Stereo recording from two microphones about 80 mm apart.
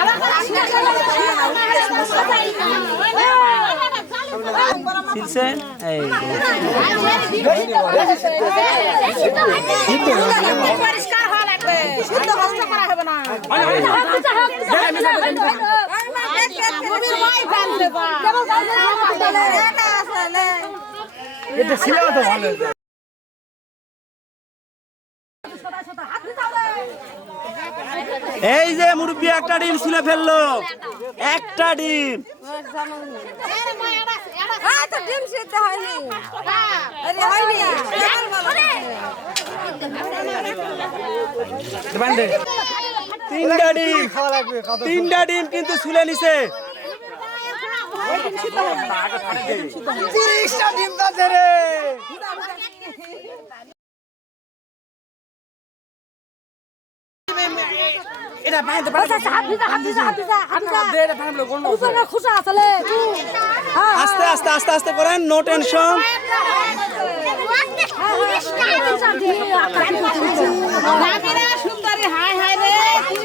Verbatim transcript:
Silsen, eh. এটা ছিল তো ভালো এই যে মুরব্বি একটা ডিম ছুলে ফেললো একটা ডিম হ্যাঁ তো ডিম সিদ্ধ হয়নি আরে হয়নি বান্দে তিনটা ডিম খাওয়া লাগবে তিনটা ডিম কিন্তু ছুলে নিছে তিরিশটা ডিম আছে রে এটা বাইতে পারে হাত দিদা হাত দিদা হাত দিদা হাত দে এটা ফাইনাল গোল না উপরে খুশা আসলে আস্তে আস্তে আস্তে আস্তে করেন নো টেনশন সুন্দরী হাই হাই রে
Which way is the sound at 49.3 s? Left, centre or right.
Left.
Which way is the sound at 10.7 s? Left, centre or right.
Left.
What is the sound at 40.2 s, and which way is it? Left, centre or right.
Chatter, centre.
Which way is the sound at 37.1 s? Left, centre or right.
Left.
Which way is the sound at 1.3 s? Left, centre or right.
Left.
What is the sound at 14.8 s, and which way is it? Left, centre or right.
Speech, left.